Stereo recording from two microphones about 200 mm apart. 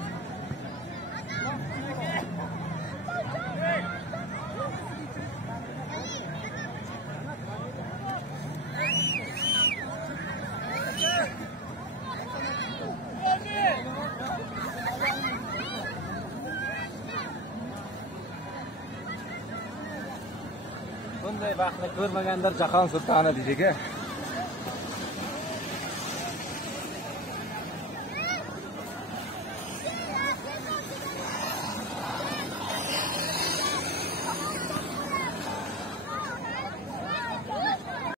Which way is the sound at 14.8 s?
60° left (ahead or behind).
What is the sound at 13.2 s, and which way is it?
Vehicle, 45° left (ahead or behind).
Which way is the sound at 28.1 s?
55° left (ahead or behind).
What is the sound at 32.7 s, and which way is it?
Vehicle, 40° right (ahead or behind).